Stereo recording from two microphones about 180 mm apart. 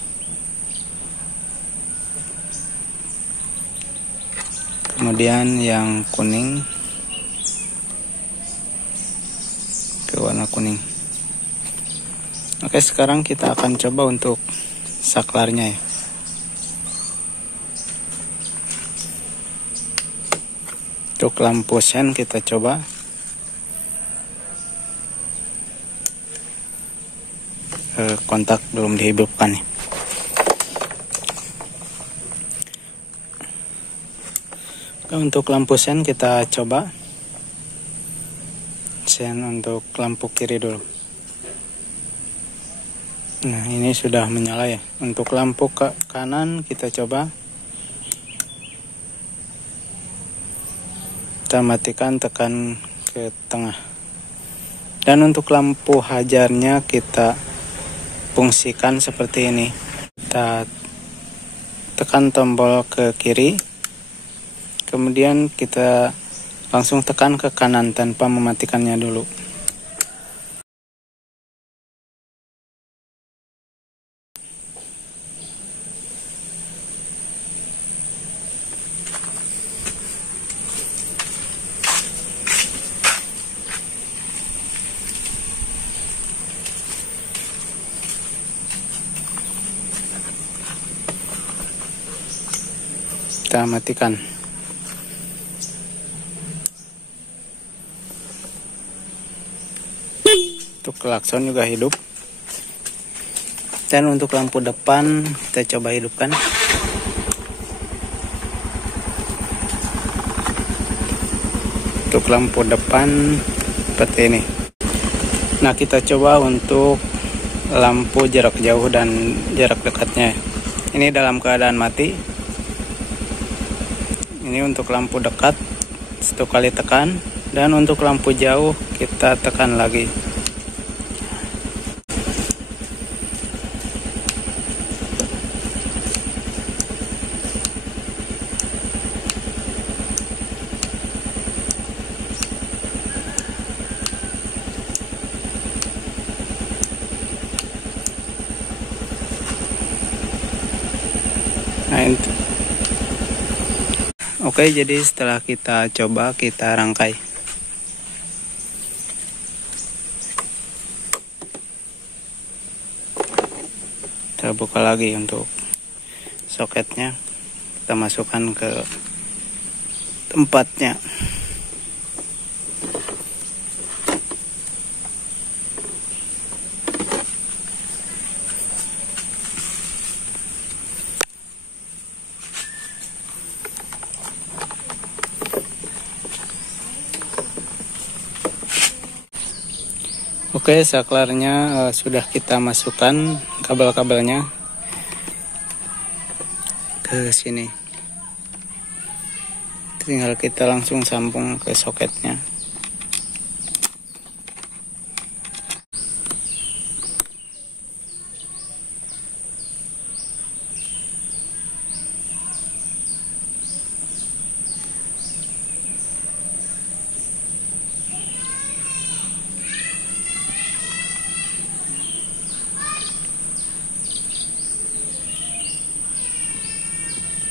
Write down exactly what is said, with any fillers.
Kemudian yang kuning ke warna kuning. Oke, sekarang kita akan coba untuk saklarnya ya. Untuk lampu sen kita coba. E, kontak belum dihidupkan nih. Oke, untuk lampu sen kita coba. Sen untuk lampu kiri dulu. Nah, ini sudah menyala ya. Untuk lampu ke kanan kita coba. Kita matikan, tekan ke tengah. Dan untuk lampu hajarnya kita fungsikan seperti ini. Kita tekan tombol ke kiri, kemudian kita langsung tekan ke kanan tanpa mematikannya dulu. Kita matikan. Untuk klakson juga hidup. Dan untuk lampu depan kita coba hidupkan. Untuk lampu depan seperti ini. Nah, kita coba untuk lampu jarak jauh dan jarak dekatnya. Ini dalam keadaan mati. Ini untuk lampu dekat satu kali tekan, dan untuk lampu jauh kita tekan lagi. Nah, itu. Oke, jadi setelah kita coba, kita rangkai. Kita buka lagi untuk soketnya. Kita masukkan ke tempatnya. Oke, saklarnya uh, sudah kita masukkan kabel-kabelnya ke sini. Tinggal kita langsung sambung ke soketnya.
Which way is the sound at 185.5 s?
5° right (ahead or behind).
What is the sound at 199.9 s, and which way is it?
Speech, 5° right (ahead or behind).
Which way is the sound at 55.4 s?
5° left (ahead or behind).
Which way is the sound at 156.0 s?
30° left (ahead or behind).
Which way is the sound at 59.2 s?
Centre (ahead or behind).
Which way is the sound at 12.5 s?
Centre (ahead or behind).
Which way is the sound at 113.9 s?
5° right (ahead or behind).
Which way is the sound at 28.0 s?
10° left (ahead or behind).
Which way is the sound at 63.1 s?
Centre (ahead or behind).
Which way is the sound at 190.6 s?
10° right (ahead or behind).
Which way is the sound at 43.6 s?
20° left (ahead or behind).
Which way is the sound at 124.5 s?
5° right (ahead or behind).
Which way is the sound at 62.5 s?
5° left (ahead or behind).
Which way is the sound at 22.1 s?
Centre (ahead or behind).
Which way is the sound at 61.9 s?
20° left (ahead or behind).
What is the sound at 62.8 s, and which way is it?
Speech, 20° left (ahead or behind).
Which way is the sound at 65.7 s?
15° left (ahead or behind).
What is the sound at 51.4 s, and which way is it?
Speech, 20° left (ahead or behind).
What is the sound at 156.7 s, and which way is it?
Speech, 40° left (ahead or behind).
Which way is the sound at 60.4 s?
15° left (ahead or behind).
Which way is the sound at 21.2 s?
25° left (ahead or behind).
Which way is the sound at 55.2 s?
20° left (ahead or behind).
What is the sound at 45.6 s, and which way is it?
Speech, 15° left (ahead or behind).